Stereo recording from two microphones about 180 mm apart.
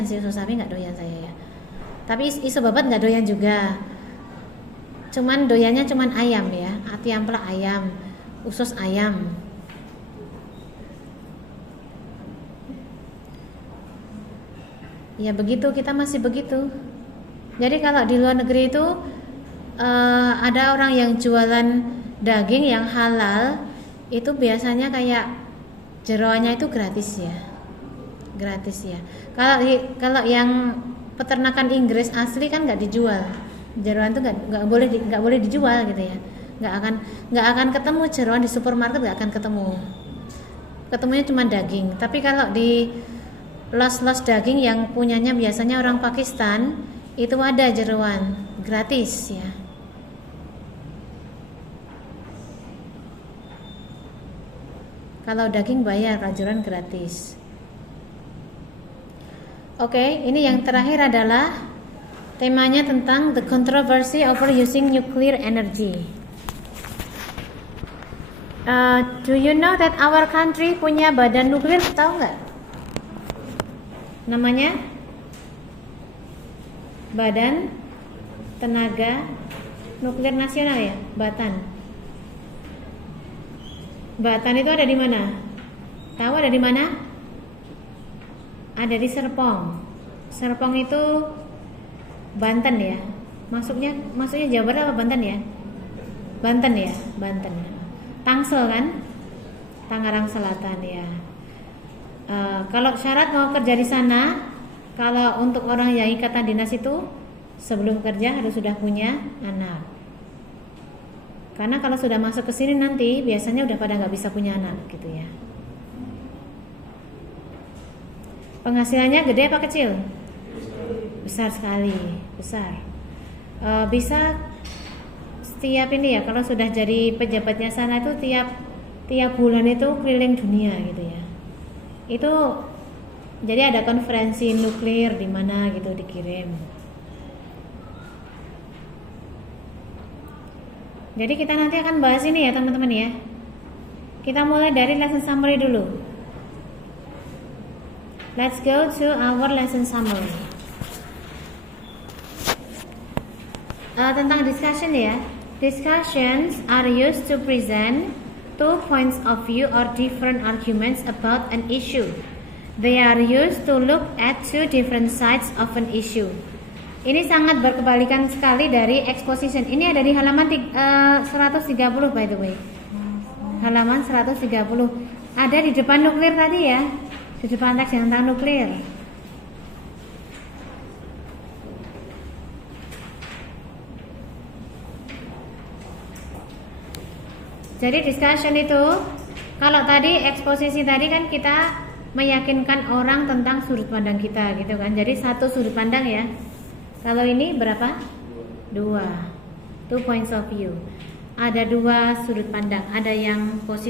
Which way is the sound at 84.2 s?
50° left (ahead or behind).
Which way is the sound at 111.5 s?
45° left (ahead or behind).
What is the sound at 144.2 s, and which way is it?
A woman's voice, 45° left (ahead or behind).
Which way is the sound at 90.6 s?
50° left (ahead or behind).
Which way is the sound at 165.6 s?
50° left (ahead or behind).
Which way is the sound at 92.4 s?
45° left (ahead or behind).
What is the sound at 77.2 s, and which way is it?
A woman's voice, 45° left (ahead or behind).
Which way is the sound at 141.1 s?
45° left (ahead or behind).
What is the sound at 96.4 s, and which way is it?
A woman's voice, 50° left (ahead or behind).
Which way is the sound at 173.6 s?
50° left (ahead or behind).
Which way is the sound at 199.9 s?
45° left (ahead or behind).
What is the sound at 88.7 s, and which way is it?
A woman's voice, 45° left (ahead or behind).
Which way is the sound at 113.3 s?
50° left (ahead or behind).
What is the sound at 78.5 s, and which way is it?
A woman's voice, 50° left (ahead or behind).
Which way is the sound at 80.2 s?
45° left (ahead or behind).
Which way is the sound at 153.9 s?
55° left (ahead or behind).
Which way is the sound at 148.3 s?
40° left (ahead or behind).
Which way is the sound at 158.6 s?
50° left (ahead or behind).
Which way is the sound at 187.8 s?
50° left (ahead or behind).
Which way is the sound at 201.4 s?
50° left (ahead or behind).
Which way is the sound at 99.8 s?
50° left (ahead or behind).